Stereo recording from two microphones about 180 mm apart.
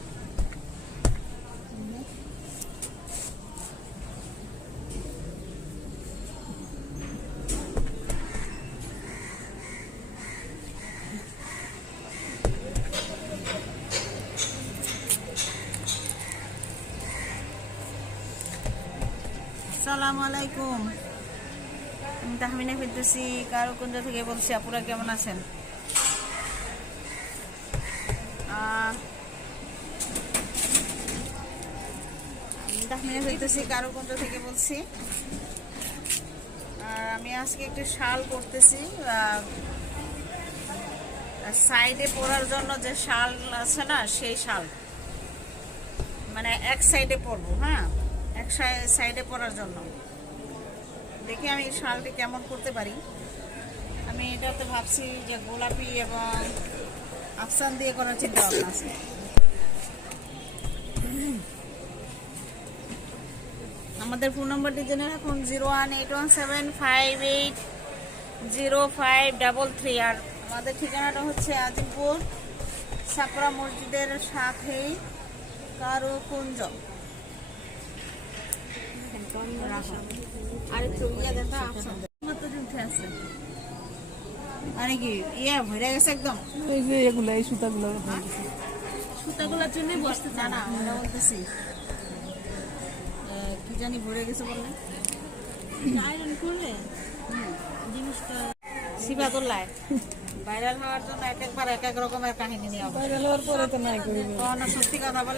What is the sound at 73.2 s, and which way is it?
A woman's voice, 15° left (ahead or behind).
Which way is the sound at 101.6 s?
Centre (ahead or behind).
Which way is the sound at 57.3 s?
20° right (ahead or behind).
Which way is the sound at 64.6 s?
15° left (ahead or behind).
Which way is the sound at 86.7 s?
30° right (ahead or behind).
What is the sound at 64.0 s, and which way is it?
Speech, centre (ahead or behind).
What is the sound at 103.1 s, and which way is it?
Speech, 35° right (ahead or behind).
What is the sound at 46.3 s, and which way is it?
A woman's voice, 5° left (ahead or behind).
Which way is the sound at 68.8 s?
5° right (ahead or behind).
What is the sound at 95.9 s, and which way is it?
A woman's voice, 30° left (ahead or behind).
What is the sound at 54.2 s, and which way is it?
Speech, 35° left (ahead or behind).